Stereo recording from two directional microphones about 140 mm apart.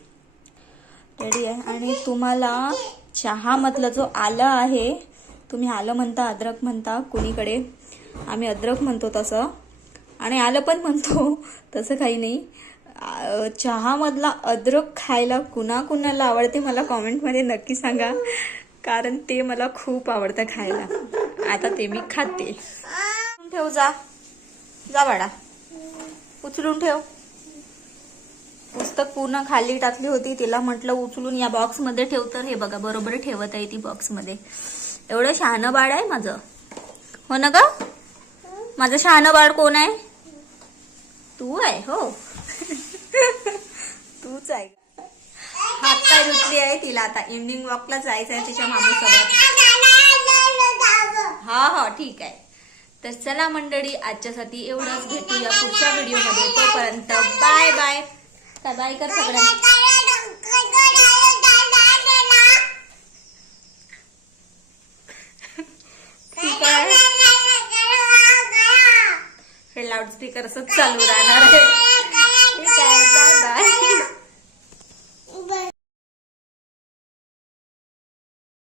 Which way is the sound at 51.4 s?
5° right (ahead or behind).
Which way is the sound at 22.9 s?
5° right (ahead or behind).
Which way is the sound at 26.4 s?
10° left (ahead or behind).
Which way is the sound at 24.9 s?
Centre (ahead or behind).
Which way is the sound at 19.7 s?
15° left (ahead or behind).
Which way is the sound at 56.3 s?
30° left (ahead or behind).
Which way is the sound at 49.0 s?
85° left.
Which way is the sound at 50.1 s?
35° left (ahead or behind).